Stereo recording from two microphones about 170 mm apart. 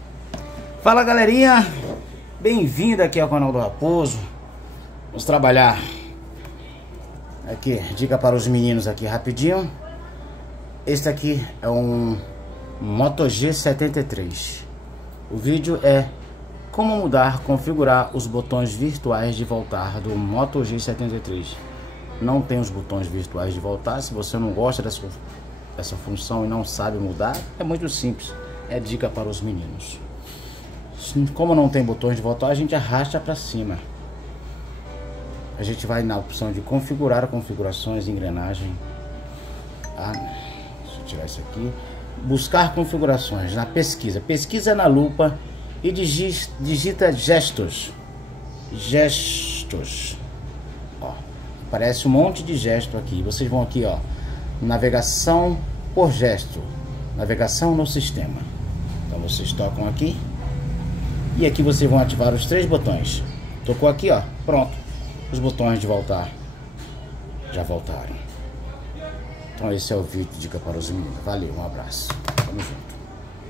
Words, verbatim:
Fala galerinha, bem-vindo aqui ao canal do Raposo. Vamos trabalhar aqui, dica para os meninos aqui rapidinho. Este aqui é um Moto G setenta e três. O vídeo é como mudar, configurar os botões virtuais de voltar do Moto G setenta e três. Não tem os botões virtuais de voltar. Se você não gosta dessa, dessa função e não sabe mudar, é muito simples. É dica para os meninos. Como não tem botões de voltar, a gente arrasta para cima. A gente vai na opção de configurar configurações, engrenagem. Ah, deixa eu tirar isso aqui. Buscar configurações na pesquisa. Pesquisa na lupa e digita gestos. Gestos. Ó, aparece um monte de gesto aqui. Vocês vão aqui, ó, navegação por gesto. Navegação no sistema. Então vocês tocam aqui. E aqui vocês vão ativar os três botões. Tocou aqui, ó, pronto. Os botões de voltar já voltaram. Então esse é o vídeo dica para os meninos. Valeu, um abraço. Tamo junto.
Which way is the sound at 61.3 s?
35° left (ahead or behind).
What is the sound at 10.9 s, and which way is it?
Speech, 15° left (ahead or behind).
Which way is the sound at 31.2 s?
25° left (ahead or behind).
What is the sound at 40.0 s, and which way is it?
Speech, 30° left (ahead or behind).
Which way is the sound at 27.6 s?
5° right (ahead or behind).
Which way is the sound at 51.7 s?
20° left (ahead or behind).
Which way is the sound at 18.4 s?
20° left (ahead or behind).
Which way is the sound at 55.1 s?
20° left (ahead or behind).